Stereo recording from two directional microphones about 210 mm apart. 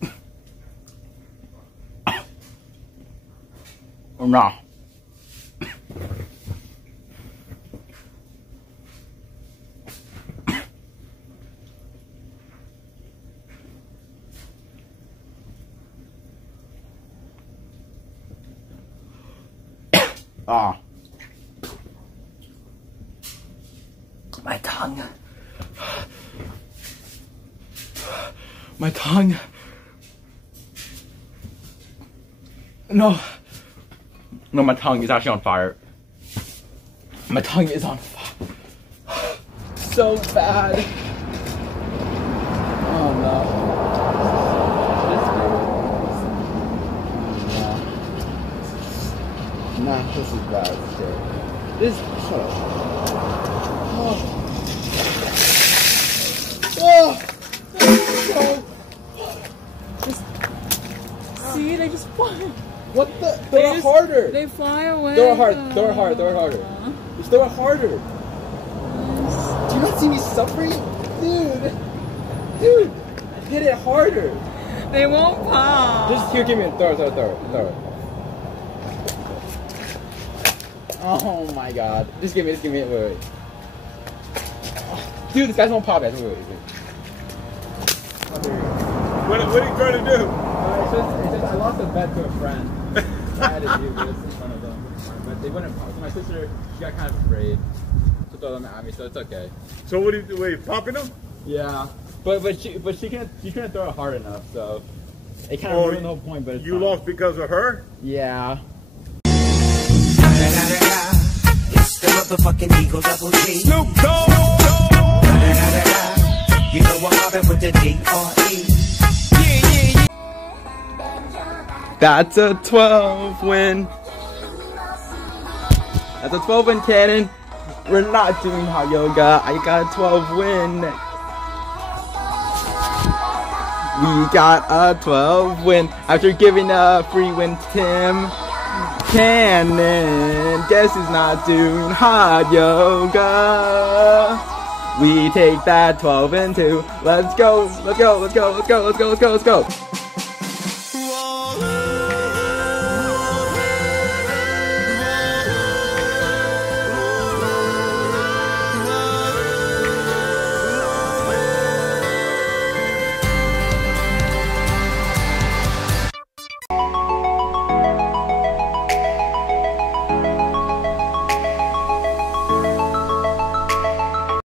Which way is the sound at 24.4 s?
10° left (ahead or behind).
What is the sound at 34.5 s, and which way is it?
Speech, 5° left (ahead or behind).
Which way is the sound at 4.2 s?
5° left (ahead or behind).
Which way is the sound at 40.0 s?
25° right (ahead or behind).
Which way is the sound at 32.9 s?
5° left (ahead or behind).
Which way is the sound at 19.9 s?
10° left (ahead or behind).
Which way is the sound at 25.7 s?
5° left (ahead or behind).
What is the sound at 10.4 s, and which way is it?
Cough, 10° left (ahead or behind).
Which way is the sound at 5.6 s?
10° left (ahead or behind).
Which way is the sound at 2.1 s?
10° left (ahead or behind).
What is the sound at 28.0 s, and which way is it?
Gasp, 10° left (ahead or behind).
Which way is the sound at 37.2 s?
Centre (ahead or behind).